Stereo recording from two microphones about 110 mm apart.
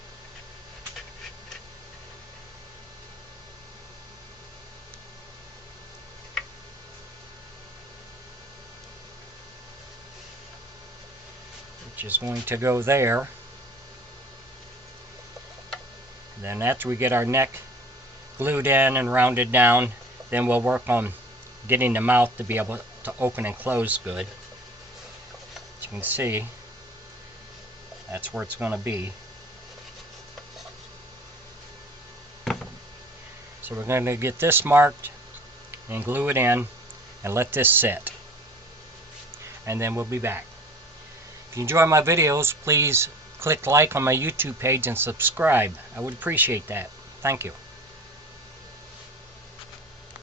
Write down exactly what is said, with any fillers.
Which is going to go there. And then after we get our neck glued in and rounded down, then we'll work on getting the mouth to be able to open and close good. As you can see, that's where it's going to be. So we're going to get this marked and glue it in and let this sit. And then we'll be back. If you enjoy my videos, please click like on my YouTube page and subscribe. I would appreciate that. Thank you.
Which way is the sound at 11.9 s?
15° right (ahead or behind).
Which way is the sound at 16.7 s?
20° right (ahead or behind).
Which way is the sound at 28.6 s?
20° right (ahead or behind).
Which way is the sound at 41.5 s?
25° right (ahead or behind).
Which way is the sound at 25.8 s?
15° right (ahead or behind).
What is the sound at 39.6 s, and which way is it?
Speech, 25° right (ahead or behind).